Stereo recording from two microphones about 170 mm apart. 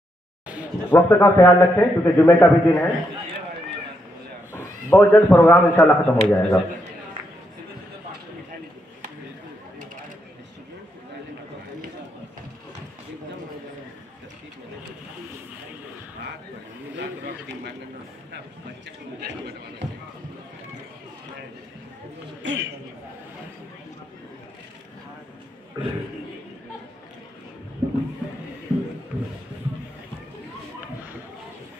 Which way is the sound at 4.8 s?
15° left (ahead or behind).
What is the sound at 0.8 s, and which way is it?
A man's voice, 15° left (ahead or behind).